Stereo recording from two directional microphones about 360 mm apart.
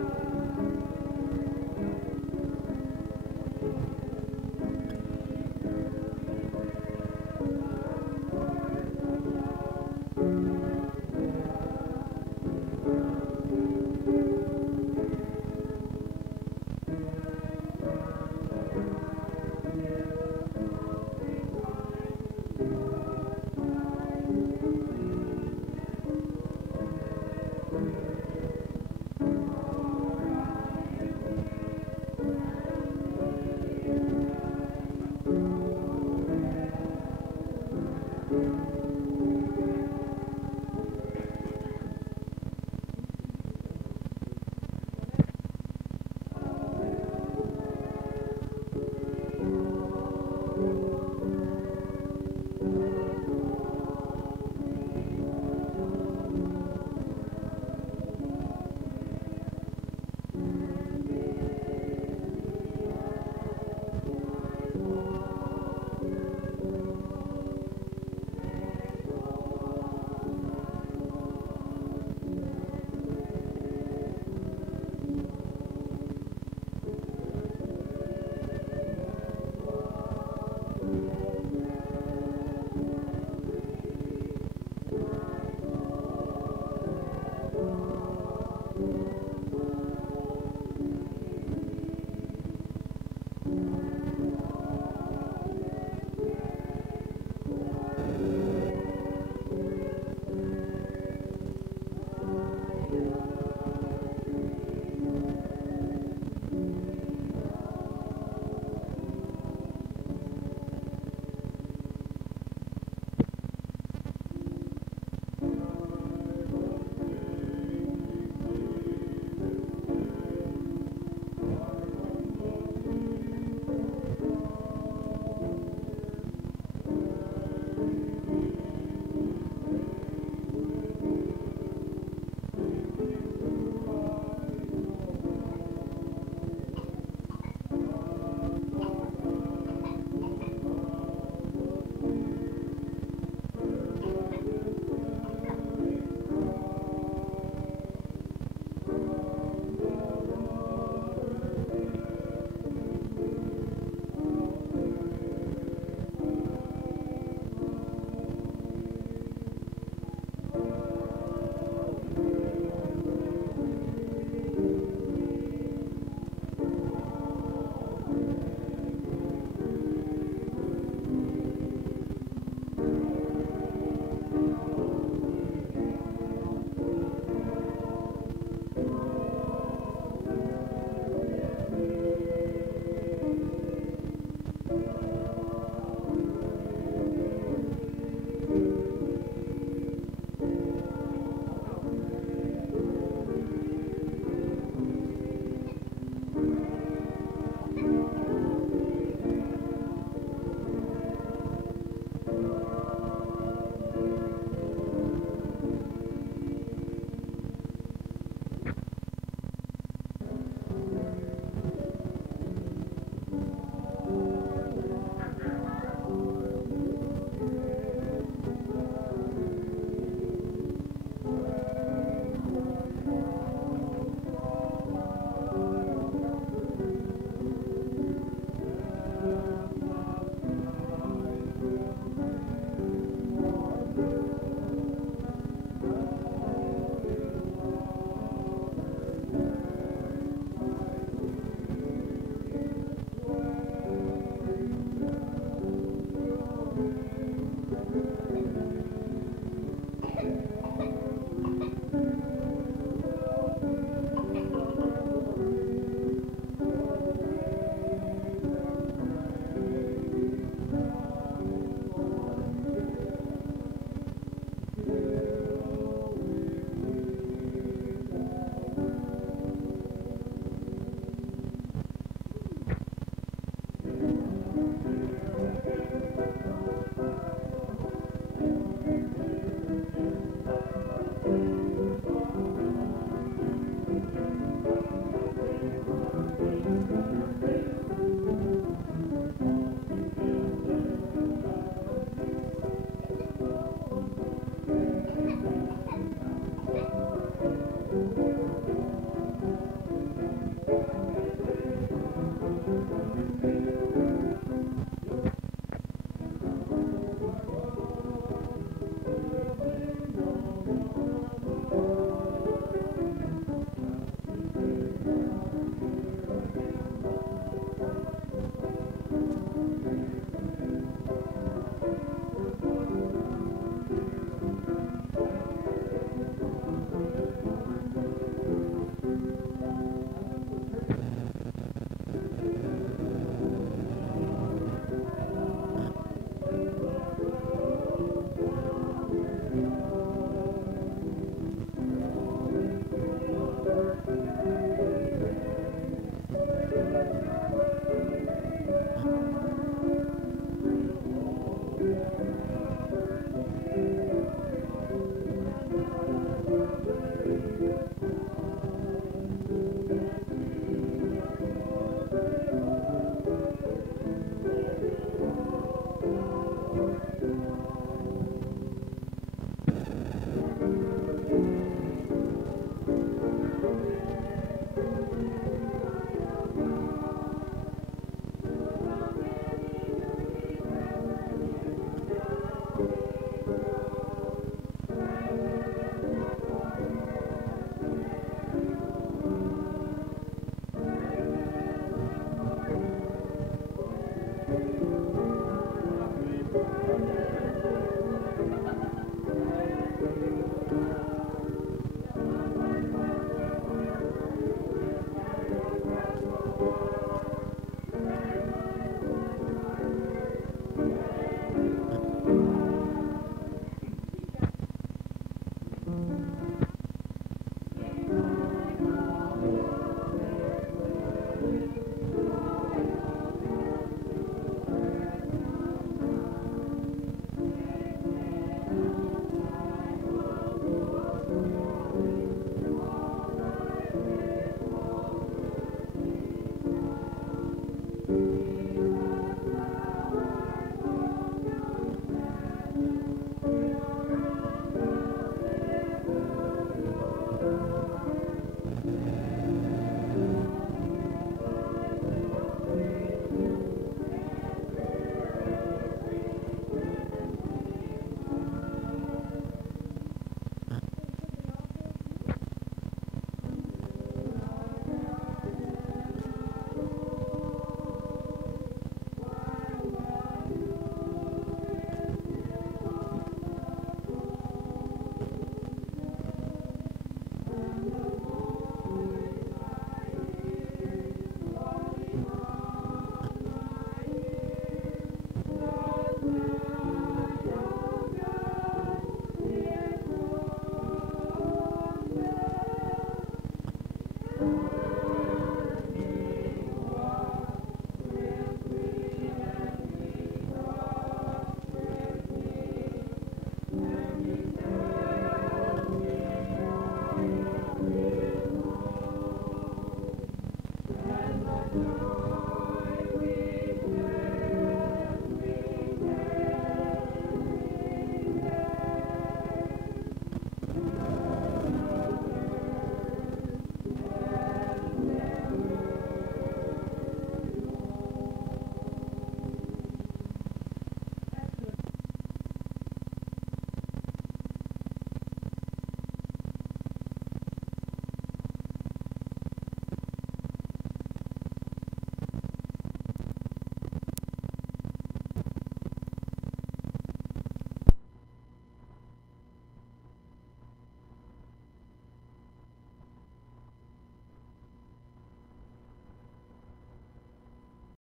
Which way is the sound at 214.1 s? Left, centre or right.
Right.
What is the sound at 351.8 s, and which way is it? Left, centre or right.
Music, right.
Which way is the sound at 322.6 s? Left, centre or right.
Right.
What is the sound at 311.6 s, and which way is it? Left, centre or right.
Music, right.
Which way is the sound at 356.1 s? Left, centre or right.
Right.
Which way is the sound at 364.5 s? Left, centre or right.
Right.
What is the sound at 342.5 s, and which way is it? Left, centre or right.
Music, right.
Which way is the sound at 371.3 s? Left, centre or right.
Right.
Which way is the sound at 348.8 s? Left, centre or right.
Right.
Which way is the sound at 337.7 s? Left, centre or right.
Right.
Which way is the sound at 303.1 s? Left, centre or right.
Right.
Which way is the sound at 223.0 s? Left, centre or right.
Right.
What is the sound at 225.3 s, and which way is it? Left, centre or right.
Music, right.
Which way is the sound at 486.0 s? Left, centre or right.
Right.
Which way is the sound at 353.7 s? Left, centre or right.
Right.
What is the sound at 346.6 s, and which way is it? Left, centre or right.
Music, right.